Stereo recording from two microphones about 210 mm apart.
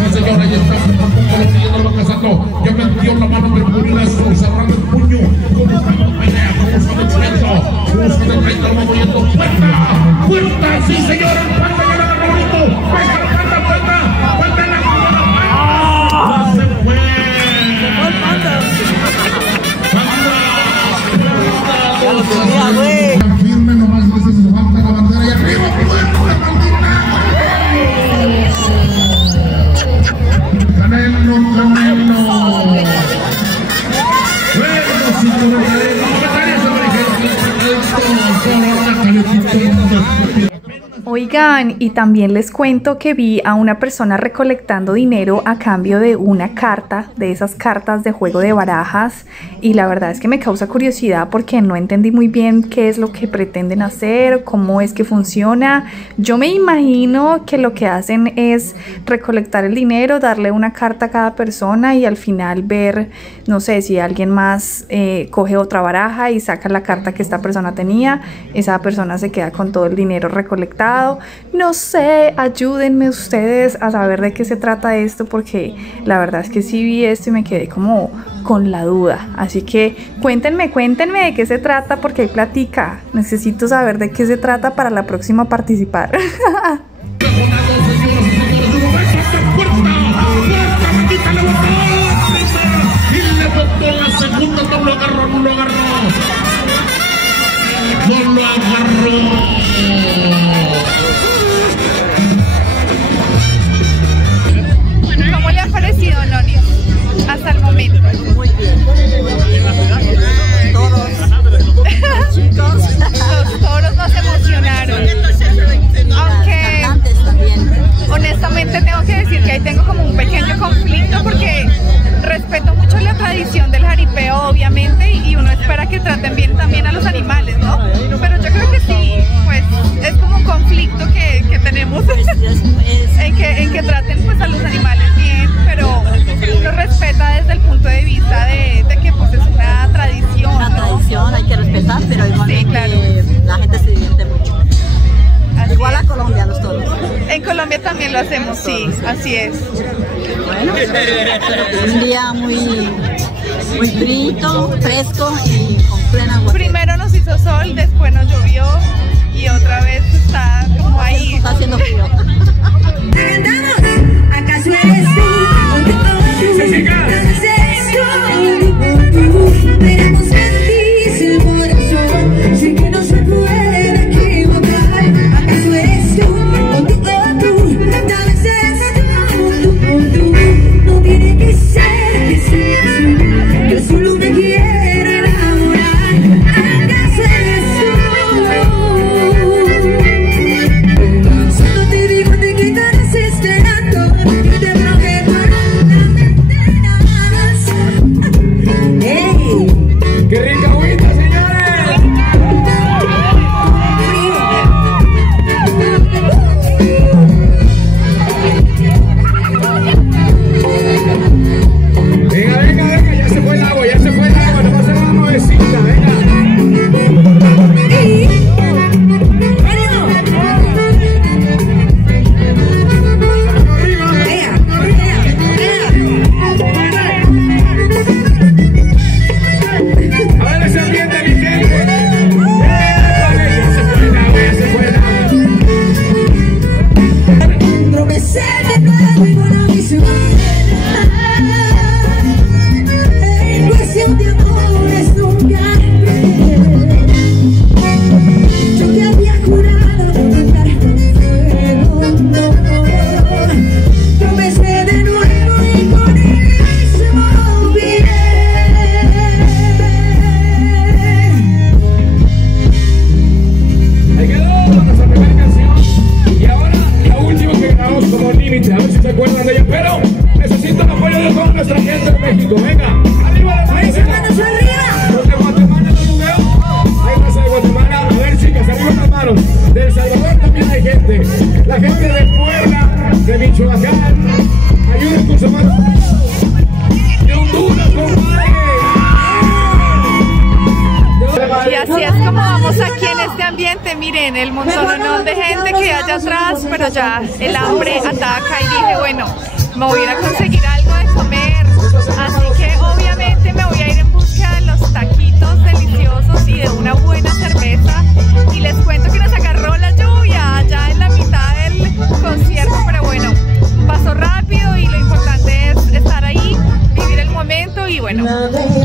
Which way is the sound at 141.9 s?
15° left (ahead or behind).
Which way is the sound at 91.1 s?
60° right (ahead or behind).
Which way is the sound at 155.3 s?
55° right (ahead or behind).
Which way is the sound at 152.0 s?
20° left (ahead or behind).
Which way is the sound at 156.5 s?
Centre (ahead or behind).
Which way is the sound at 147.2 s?
Centre (ahead or behind).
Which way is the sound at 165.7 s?
40° right (ahead or behind).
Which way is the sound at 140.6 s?
20° left (ahead or behind).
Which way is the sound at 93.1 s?
60° right (ahead or behind).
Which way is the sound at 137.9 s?
Centre (ahead or behind).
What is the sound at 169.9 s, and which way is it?
Music, 40° right (ahead or behind).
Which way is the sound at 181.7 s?
45° right (ahead or behind).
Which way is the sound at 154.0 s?
20° left (ahead or behind).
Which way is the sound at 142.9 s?
20° left (ahead or behind).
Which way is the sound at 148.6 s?
Centre (ahead or behind).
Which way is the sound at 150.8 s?
60° left (ahead or behind).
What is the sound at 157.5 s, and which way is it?
Speech, centre (ahead or behind).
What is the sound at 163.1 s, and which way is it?
Music, 40° right (ahead or behind).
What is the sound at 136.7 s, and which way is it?
Music, centre (ahead or behind).